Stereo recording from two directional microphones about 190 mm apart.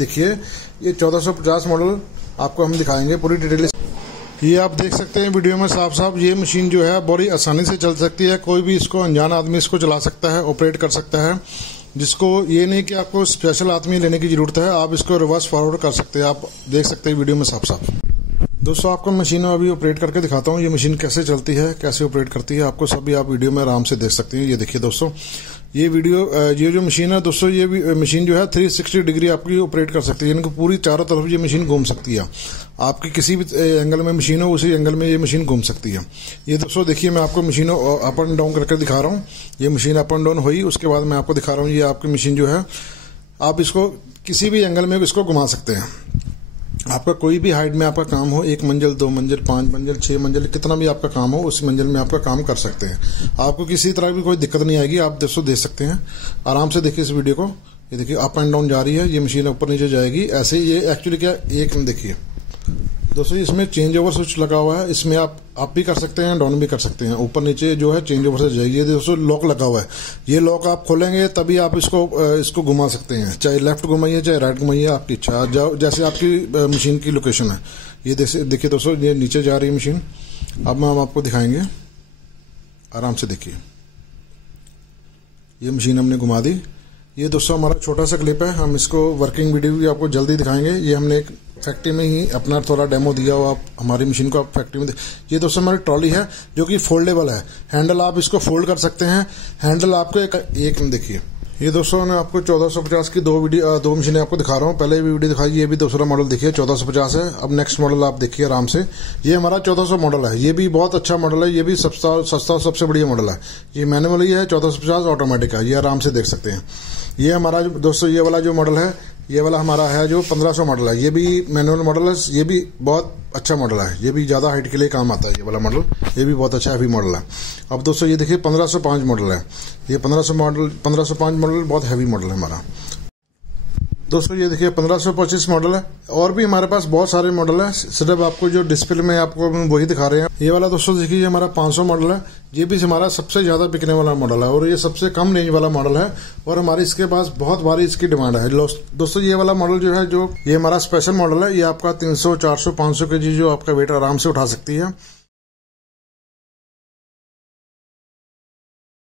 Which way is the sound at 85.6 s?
50° left (ahead or behind).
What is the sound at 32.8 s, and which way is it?
A man's voice, 55° left (ahead or behind).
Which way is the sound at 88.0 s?
20° left (ahead or behind).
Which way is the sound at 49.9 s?
30° left (ahead or behind).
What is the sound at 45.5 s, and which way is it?
Speech, 55° left (ahead or behind).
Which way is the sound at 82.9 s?
45° left (ahead or behind).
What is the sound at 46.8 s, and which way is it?
A man's voice, 50° left (ahead or behind).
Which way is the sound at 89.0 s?
35° left (ahead or behind).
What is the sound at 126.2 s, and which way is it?
A man's voice, 30° left (ahead or behind).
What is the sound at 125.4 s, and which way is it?
Speech, 15° left (ahead or behind).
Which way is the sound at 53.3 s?
50° left (ahead or behind).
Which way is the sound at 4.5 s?
45° left (ahead or behind).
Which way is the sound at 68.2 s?
40° left (ahead or behind).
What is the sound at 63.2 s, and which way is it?
Speech, 35° left (ahead or behind).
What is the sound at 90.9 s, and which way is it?
A man's voice, 30° left (ahead or behind).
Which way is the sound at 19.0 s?
25° left (ahead or behind).